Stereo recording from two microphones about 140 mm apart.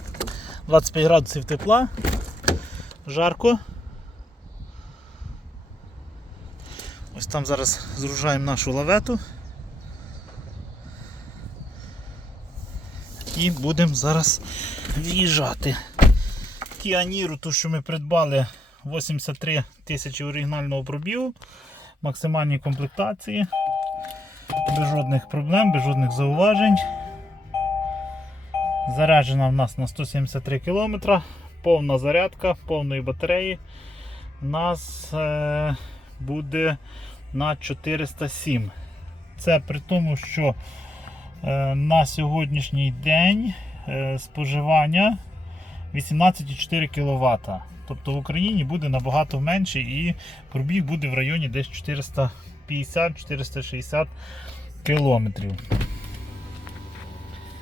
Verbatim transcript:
двадцять п'ять градусів тепла, жарко. Ось там зараз згружаємо нашу лавету. І будемо зараз в'їжджати. Кіаніру, ту, що ми придбали, вісімдесят три тисячі оригінального пробігу, максимальній комплектації, без жодних проблем, без жодних зауважень. Заряджена в нас на сто сімдесят три кілометри, повна зарядка, повної батареї у нас е, буде на чотириста сім. Це при тому, що е, на сьогоднішній день е, споживання вісімнадцять цілих чотири кіловата. Тобто в Україні буде набагато менше і пробіг буде в районі десь чотириста п'ятдесят - чотириста шістдесят кілометрів.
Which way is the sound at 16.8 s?
15° left (ahead or behind).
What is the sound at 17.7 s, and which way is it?
Speech, 10° left (ahead or behind).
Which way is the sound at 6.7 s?
35° left (ahead or behind).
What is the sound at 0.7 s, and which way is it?
Speech, 35° left (ahead or behind).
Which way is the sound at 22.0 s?
30° right (ahead or behind).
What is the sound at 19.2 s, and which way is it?
Speech, 15° left (ahead or behind).